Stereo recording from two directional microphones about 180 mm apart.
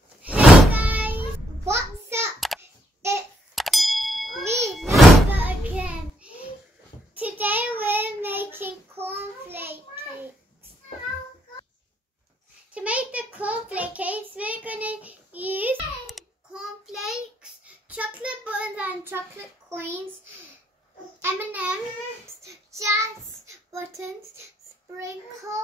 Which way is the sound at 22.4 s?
15° right (ahead or behind).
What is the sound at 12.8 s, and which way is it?
Child singing, 5° right (ahead or behind).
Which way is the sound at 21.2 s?
10° right (ahead or behind).